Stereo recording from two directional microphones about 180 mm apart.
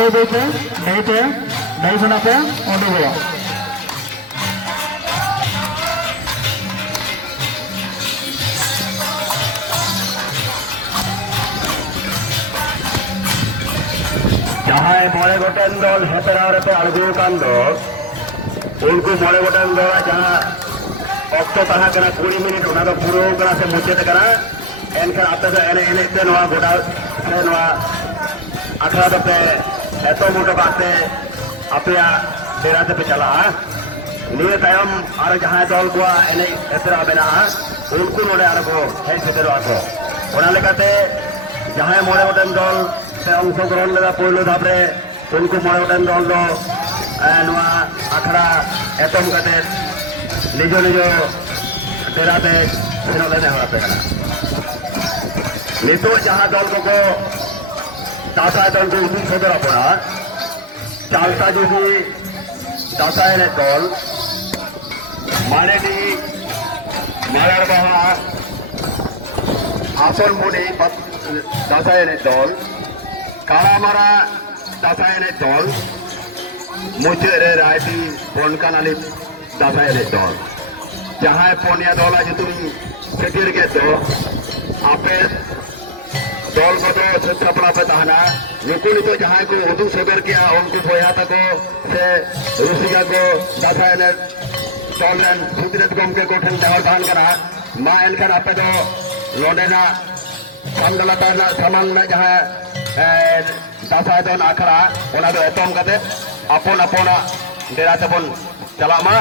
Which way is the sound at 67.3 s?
60° right (ahead or behind).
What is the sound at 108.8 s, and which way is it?
Music, 65° right (ahead or behind).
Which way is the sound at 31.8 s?
35° right (ahead or behind).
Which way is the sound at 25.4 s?
35° right (ahead or behind).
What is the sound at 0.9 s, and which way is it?
A man's voice, 30° right (ahead or behind).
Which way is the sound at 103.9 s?
65° right (ahead or behind).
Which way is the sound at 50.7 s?
30° right (ahead or behind).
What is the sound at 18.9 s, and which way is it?
A man's voice, 35° right (ahead or behind).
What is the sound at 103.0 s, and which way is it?
Music, 65° right (ahead or behind).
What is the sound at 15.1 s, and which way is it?
A man's voice, 30° right (ahead or behind).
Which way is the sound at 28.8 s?
30° right (ahead or behind).